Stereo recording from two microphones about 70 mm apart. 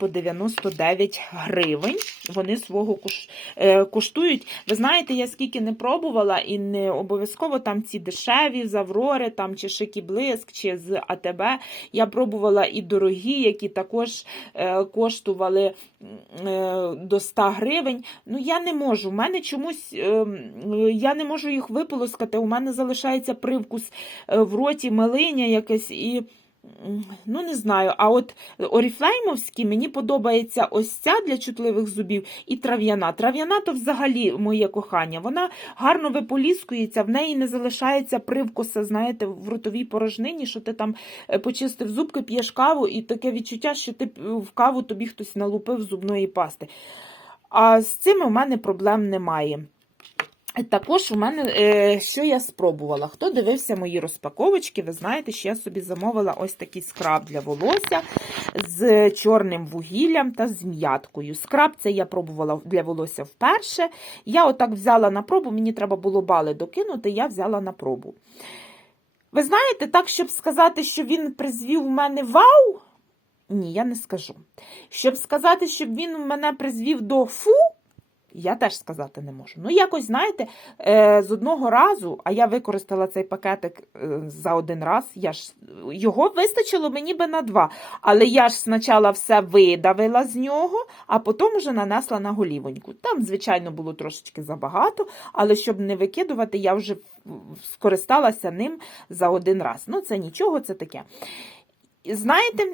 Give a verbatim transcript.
по дев'яносто дев'ять гривень. Вони свого коштують. Ви знаєте, я скільки не пробувала, і не обов'язково там ці дешеві з Аврори, там, чи Шик & Блиск, чи з А Те Бе. Я пробувала і дорогі, які також е, коштували е, до ста гривень. Ну, я не можу. У мене чомусь, е, я не можу їх виполоскати. У мене залишається привкус в роті, мелиня якесь і... Ну, не знаю, а от оріфлеймовські мені подобається ось ця для чутливих зубів і трав'яна. Трав'яна то взагалі моє кохання. Вона гарно виполіскується, в неї не залишається привкуса, знаєте, в ротовій порожнині, що ти там почистив зубки, п'єш каву, і таке відчуття, що ти в каву тобі хтось налупив зубної пасти. А з цим у мене проблем немає. Також у мене, що я спробувала, хто дивився мої розпаковочки, ви знаєте, що я собі замовила ось такий скраб для волосся з чорним вугіллям та з м'яткою. Скраб це я пробувала для волосся вперше. Я отак взяла на пробу, мені треба було бали докинути, я взяла на пробу. Ви знаєте, так, щоб сказати, що він призвів в мене вау, ні, я не скажу. Щоб сказати, щоб він мене призвів до фу, я теж сказати не можу. Ну, якось, знаєте, з одного разу, а я використала цей пакетик за один раз, я ж, його вистачило мені би на два. Але я ж спочатку все видавила з нього, а потім вже нанесла на голівоньку. Там, звичайно, було трошечки забагато, але щоб не викидувати, я вже скористалася ним за один раз. Ну, це нічого, це таке. Знаєте,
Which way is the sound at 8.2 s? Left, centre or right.
Left.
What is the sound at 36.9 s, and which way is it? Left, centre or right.
A woman's voice, left.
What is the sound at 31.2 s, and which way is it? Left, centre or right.
Speech, left.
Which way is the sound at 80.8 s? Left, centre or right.
Left.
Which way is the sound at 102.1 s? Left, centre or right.
Centre.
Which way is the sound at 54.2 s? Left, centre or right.
Centre.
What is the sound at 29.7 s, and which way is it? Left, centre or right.
Speech, left.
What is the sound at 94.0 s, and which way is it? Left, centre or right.
Speech, left.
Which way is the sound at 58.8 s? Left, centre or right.
Left.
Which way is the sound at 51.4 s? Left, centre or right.
Left.